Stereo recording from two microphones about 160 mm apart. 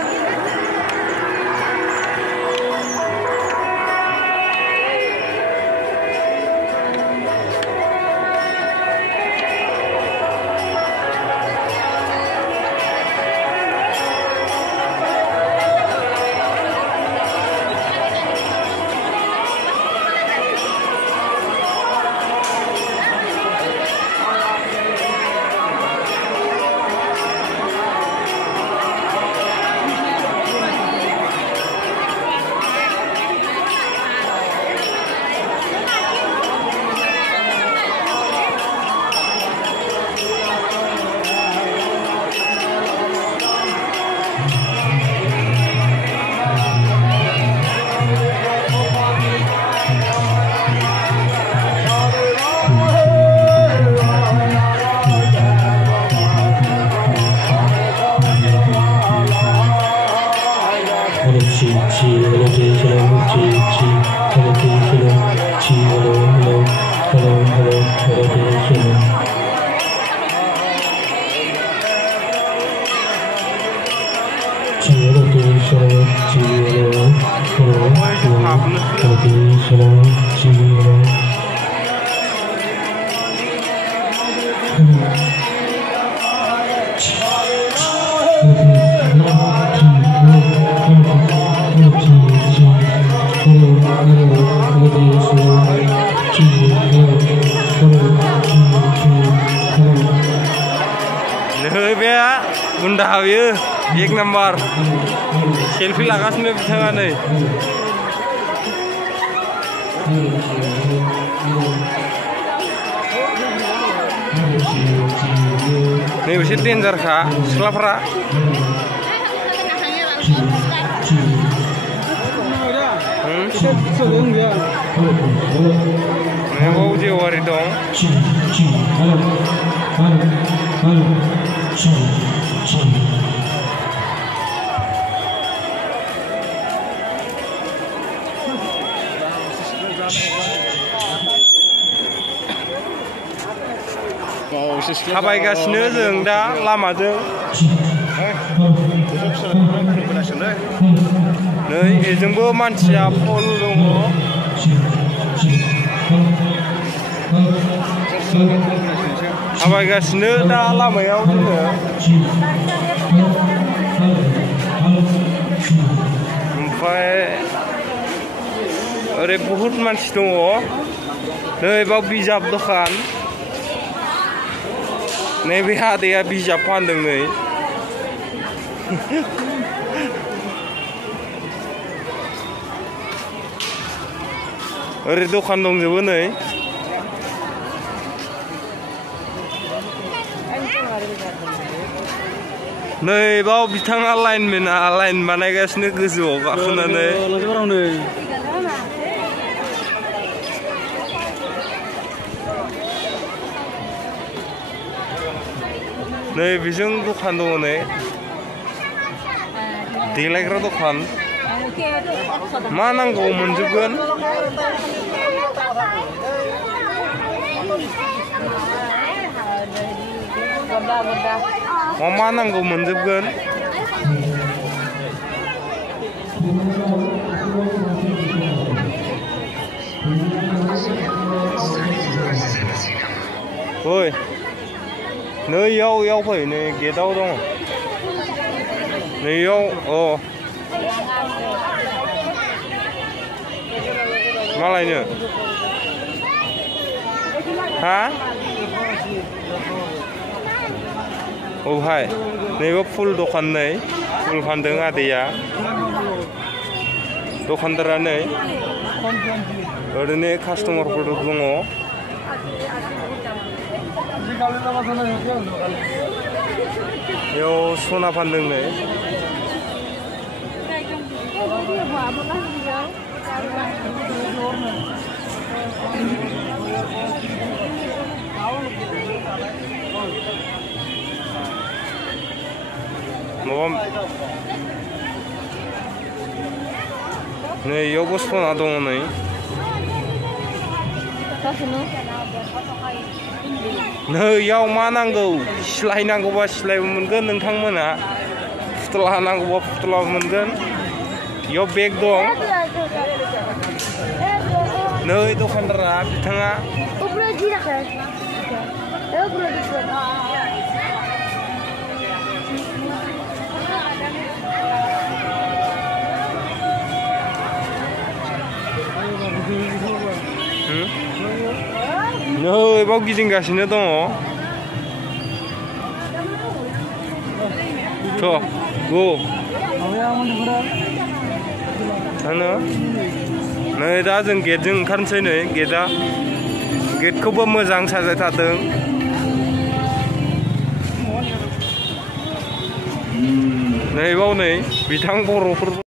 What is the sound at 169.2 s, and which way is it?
Speech, 5° left (ahead or behind).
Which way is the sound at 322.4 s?
30° left (ahead or behind).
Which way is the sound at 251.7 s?
Centre (ahead or behind).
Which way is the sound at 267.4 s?
15° right (ahead or behind).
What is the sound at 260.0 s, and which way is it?
Speech, 15° right (ahead or behind).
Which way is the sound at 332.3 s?
30° left (ahead or behind).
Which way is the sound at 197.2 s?
45° left (ahead or behind).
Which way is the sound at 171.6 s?
5° left (ahead or behind).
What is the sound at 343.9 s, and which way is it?
Speech, 5° left (ahead or behind).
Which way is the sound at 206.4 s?
Centre (ahead or behind).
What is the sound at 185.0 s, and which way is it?
A man's voice, 10° left (ahead or behind).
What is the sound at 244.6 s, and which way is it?
Speech, centre (ahead or behind).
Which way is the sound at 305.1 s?
15° right (ahead or behind).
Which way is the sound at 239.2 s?
5° left (ahead or behind).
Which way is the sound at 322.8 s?
5° left (ahead or behind).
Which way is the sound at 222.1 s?
5° left (ahead or behind).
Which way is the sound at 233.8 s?
20° left (ahead or behind).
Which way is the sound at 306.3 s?
Centre (ahead or behind).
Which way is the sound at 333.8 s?
10° left (ahead or behind).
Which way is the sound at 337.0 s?
15° left (ahead or behind).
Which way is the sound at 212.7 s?
5° left (ahead or behind).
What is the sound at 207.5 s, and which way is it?
Speech, centre (ahead or behind).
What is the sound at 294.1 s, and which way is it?
A man's voice, centre (ahead or behind).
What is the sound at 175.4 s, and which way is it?
Speech, 5° left (ahead or behind).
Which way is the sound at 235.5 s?
25° left (ahead or behind).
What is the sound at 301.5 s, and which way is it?
Speech, centre (ahead or behind).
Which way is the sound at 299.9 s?
5° left (ahead or behind).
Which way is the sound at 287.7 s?
Centre (ahead or behind).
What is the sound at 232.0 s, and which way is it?
Music, 15° left (ahead or behind).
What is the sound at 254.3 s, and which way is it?
Speech, centre (ahead or behind).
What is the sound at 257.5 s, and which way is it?
Speech, 5° left (ahead or behind).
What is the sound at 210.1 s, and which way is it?
Speech, 5° left (ahead or behind).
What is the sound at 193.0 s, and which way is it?
Speech, 5° left (ahead or behind).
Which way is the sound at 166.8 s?
10° left (ahead or behind).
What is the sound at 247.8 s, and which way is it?
Speech, 5° left (ahead or behind).